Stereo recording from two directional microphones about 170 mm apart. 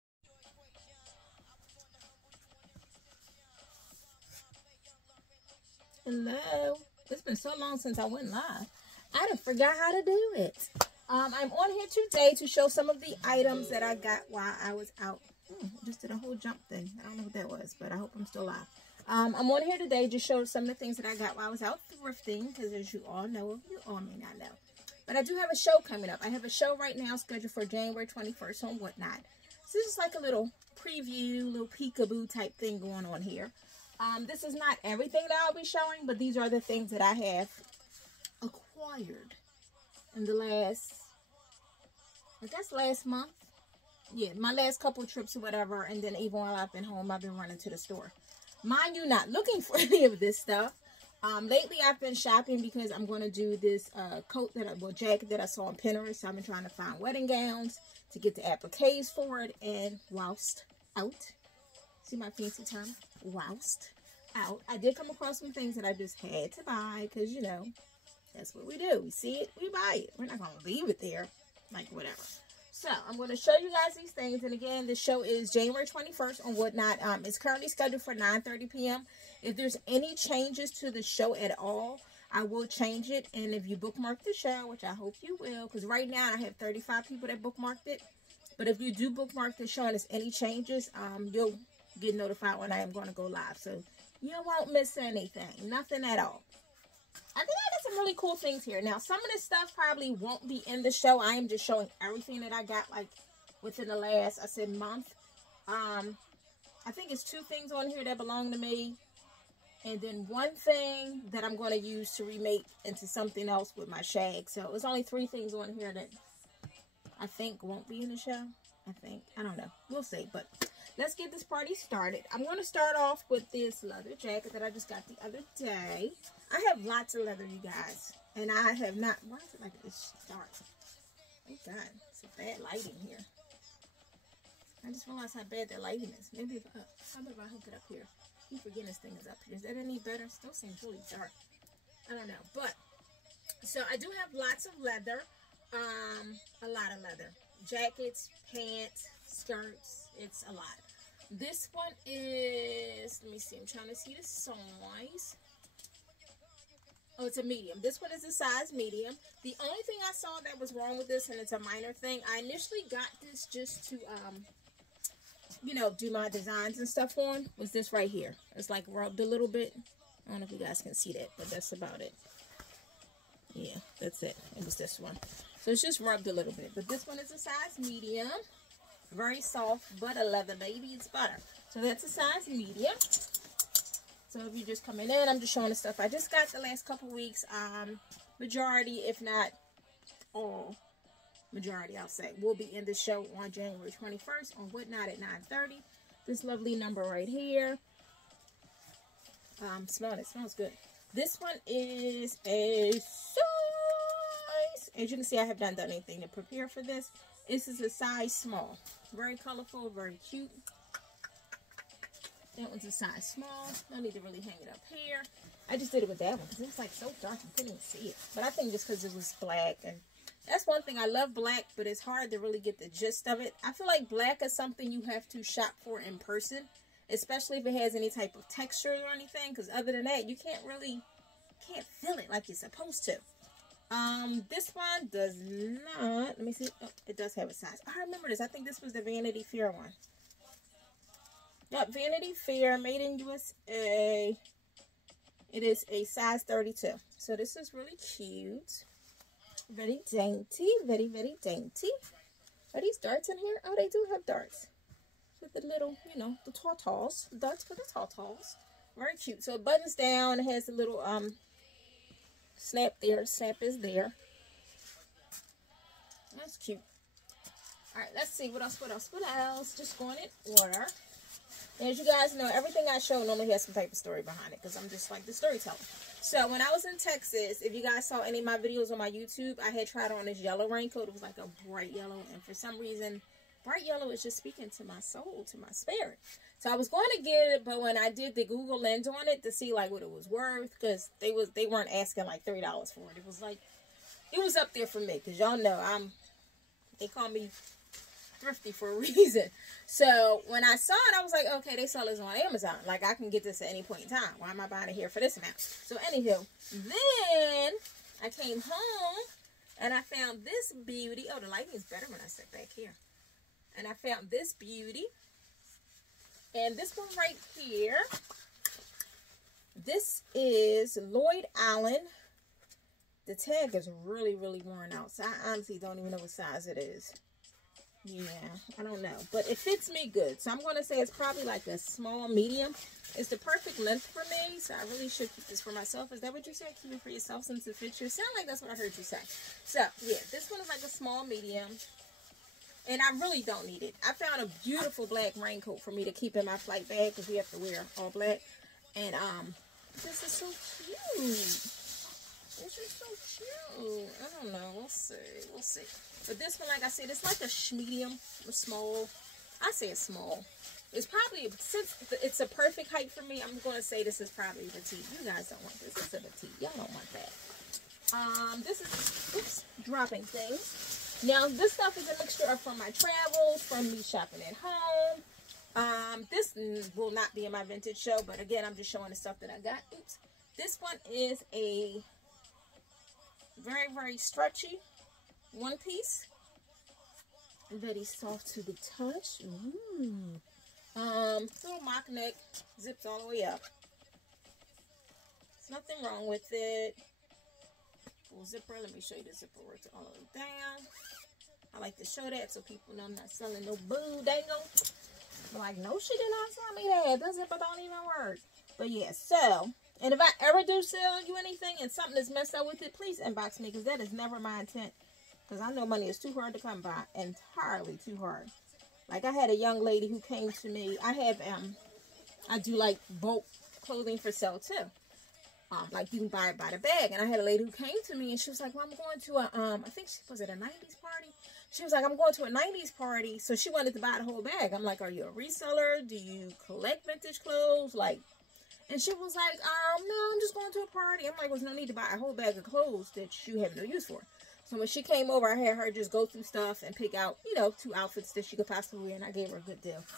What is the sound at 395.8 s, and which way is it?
Speech, 15° left (ahead or behind).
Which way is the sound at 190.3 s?
20° left (ahead or behind).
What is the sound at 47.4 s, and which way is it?
A woman's voice, 15° left (ahead or behind).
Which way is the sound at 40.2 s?
15° left (ahead or behind).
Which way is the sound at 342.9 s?
15° left (ahead or behind).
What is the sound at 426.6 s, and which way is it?
A woman's voice, 20° left (ahead or behind).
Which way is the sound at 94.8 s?
20° left (ahead or behind).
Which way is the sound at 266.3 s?
20° left (ahead or behind).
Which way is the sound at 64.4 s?
20° left (ahead or behind).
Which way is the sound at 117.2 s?
20° left (ahead or behind).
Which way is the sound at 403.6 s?
20° left (ahead or behind).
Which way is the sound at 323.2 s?
20° left (ahead or behind).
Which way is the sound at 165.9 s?
20° left (ahead or behind).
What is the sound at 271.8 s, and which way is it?
A woman's voice, 20° left (ahead or behind).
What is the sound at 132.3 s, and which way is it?
A woman's voice, 20° left (ahead or behind).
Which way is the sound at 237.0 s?
15° left (ahead or behind).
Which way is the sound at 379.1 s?
15° left (ahead or behind).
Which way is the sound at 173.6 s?
30° left (ahead or behind).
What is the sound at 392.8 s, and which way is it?
Speech, 15° left (ahead or behind).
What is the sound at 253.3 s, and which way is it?
Speech, 20° left (ahead or behind).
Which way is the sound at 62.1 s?
20° left (ahead or behind).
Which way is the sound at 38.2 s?
15° left (ahead or behind).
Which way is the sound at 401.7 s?
15° left (ahead or behind).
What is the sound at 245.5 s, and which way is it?
A woman's voice, 15° left (ahead or behind).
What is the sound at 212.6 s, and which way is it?
Speech, 30° left (ahead or behind).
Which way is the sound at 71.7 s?
20° left (ahead or behind).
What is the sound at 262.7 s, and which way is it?
Speech, 30° left (ahead or behind).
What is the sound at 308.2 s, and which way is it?
A woman's voice, 15° left (ahead or behind).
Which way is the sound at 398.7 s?
15° left (ahead or behind).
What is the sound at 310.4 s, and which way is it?
Speech, 15° left (ahead or behind).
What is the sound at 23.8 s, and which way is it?
A woman's voice, 20° left (ahead or behind).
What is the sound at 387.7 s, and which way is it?
Speech, 20° left (ahead or behind).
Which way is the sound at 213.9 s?
15° left (ahead or behind).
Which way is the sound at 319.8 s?
20° left (ahead or behind).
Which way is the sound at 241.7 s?
15° left (ahead or behind).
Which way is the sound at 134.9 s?
15° left (ahead or behind).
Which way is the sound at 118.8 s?
20° left (ahead or behind).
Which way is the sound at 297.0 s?
15° left (ahead or behind).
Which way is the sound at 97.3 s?
20° left (ahead or behind).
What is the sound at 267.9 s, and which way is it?
Speech, 20° left (ahead or behind).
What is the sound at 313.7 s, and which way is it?
Speech, 15° left (ahead or behind).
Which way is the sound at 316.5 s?
15° left (ahead or behind).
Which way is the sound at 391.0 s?
25° left (ahead or behind).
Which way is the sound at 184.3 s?
30° left (ahead or behind).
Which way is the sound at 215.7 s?
30° left (ahead or behind).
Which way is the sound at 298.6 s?
15° left (ahead or behind).